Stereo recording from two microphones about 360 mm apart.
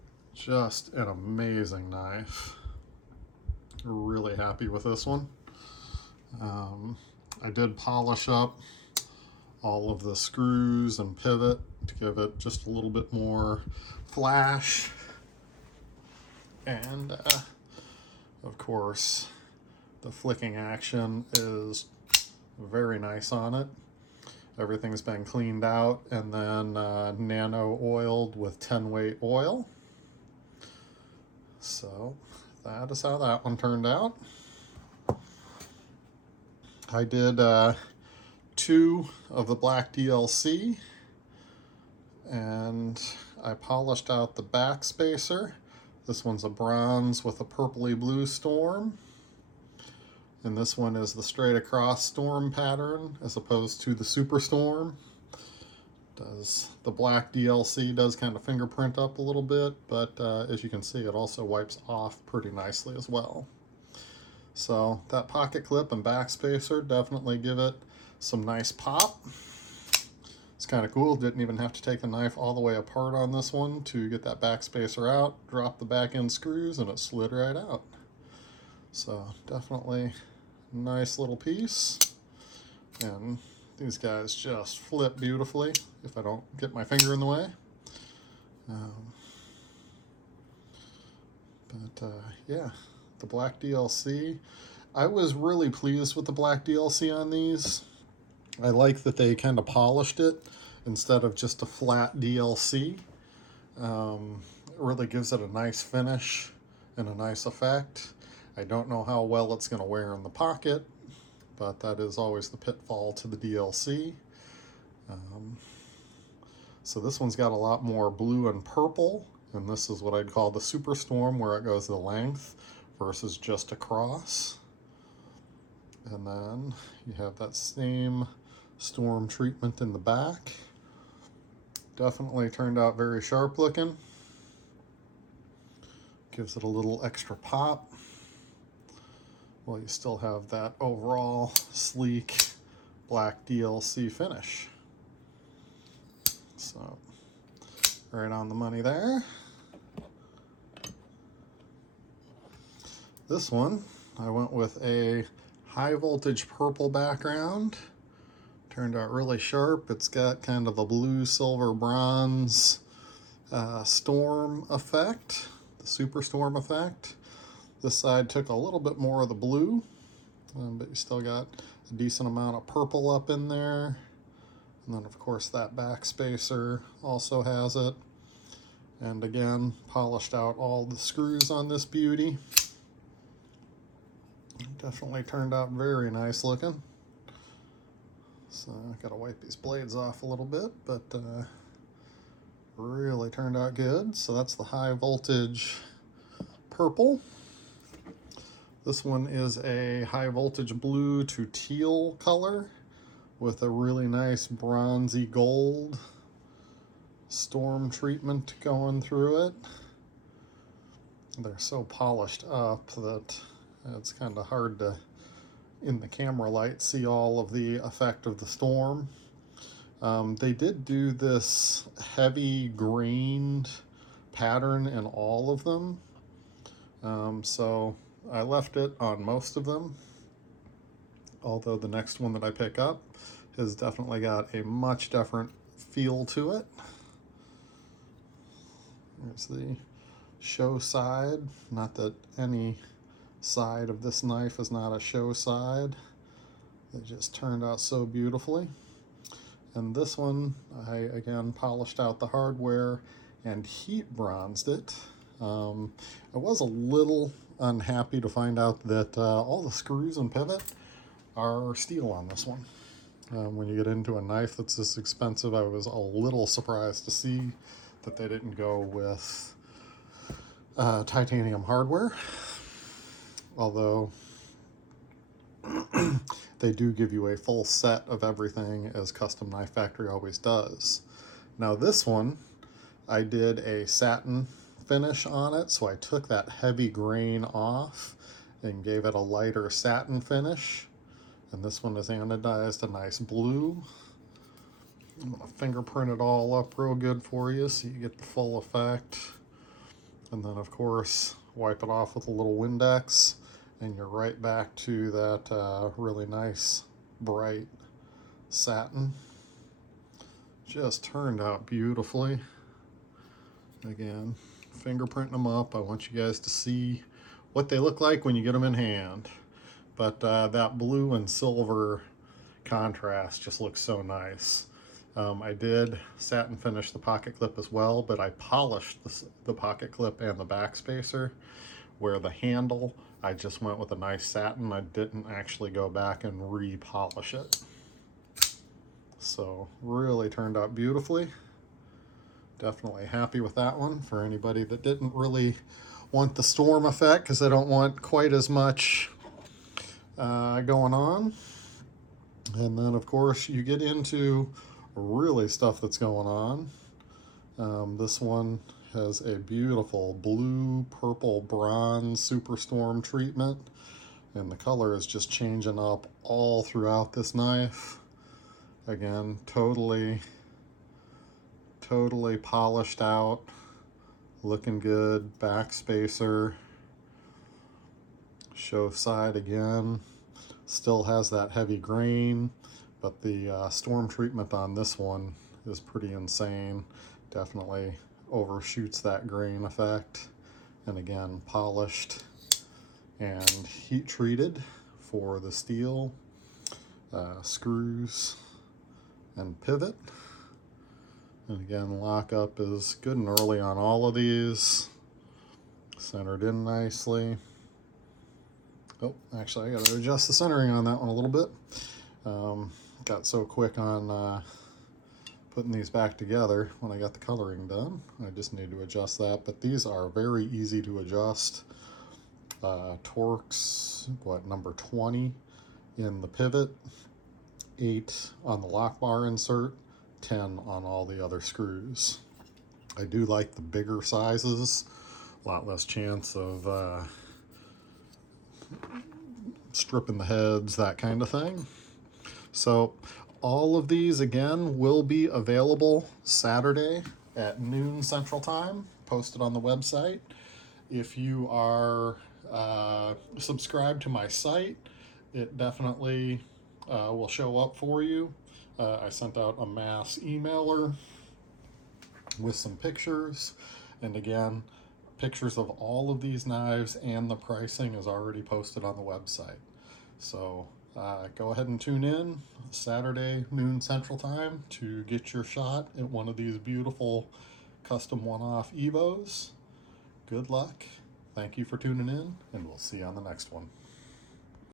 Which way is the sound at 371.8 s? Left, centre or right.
Centre.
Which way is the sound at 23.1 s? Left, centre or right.
Centre.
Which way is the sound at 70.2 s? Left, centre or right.
Centre.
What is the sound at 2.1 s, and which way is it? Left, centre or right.
Speech, centre.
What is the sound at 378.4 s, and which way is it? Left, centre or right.
Speech, centre.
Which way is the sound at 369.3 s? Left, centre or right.
Centre.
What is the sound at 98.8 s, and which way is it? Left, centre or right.
Speech, centre.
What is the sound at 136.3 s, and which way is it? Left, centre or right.
Speech, centre.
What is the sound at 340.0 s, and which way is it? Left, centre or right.
Speech, centre.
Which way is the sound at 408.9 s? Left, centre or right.
Centre.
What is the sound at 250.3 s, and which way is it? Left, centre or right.
Speech, centre.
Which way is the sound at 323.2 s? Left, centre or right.
Centre.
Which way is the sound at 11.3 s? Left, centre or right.
Centre.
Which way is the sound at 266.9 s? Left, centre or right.
Centre.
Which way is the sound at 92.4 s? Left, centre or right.
Centre.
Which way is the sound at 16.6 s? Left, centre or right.
Centre.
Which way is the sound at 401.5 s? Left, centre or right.
Centre.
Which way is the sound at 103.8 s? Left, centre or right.
Centre.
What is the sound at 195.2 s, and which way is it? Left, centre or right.
Speech, centre.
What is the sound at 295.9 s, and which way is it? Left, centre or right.
Speech, centre.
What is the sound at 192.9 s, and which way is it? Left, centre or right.
Speech, centre.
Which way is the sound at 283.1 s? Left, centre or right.
Centre.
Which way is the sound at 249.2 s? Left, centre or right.
Centre.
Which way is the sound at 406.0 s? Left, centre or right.
Centre.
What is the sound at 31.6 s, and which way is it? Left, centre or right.
Speech, centre.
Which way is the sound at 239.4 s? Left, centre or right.
Centre.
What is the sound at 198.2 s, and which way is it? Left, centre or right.
Speech, centre.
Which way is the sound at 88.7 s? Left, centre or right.
Centre.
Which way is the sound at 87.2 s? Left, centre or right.
Centre.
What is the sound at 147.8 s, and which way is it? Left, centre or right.
Speech, centre.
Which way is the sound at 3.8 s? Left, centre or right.
Centre.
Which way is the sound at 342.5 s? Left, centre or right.
Centre.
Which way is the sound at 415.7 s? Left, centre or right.
Centre.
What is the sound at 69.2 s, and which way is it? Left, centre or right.
Camera, centre.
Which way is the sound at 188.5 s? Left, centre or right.
Centre.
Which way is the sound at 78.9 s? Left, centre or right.
Centre.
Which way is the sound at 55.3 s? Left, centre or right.
Centre.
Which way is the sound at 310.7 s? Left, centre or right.
Centre.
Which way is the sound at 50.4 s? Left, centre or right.
Centre.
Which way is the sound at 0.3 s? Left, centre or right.
Centre.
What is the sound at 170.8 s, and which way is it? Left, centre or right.
Speech, centre.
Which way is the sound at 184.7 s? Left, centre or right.
Centre.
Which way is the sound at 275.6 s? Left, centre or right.
Centre.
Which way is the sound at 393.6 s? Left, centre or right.
Centre.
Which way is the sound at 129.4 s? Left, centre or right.
Centre.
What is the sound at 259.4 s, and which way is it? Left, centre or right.
Speech, centre.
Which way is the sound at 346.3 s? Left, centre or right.
Centre.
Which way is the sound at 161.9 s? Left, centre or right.
Centre.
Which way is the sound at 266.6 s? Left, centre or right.
Right.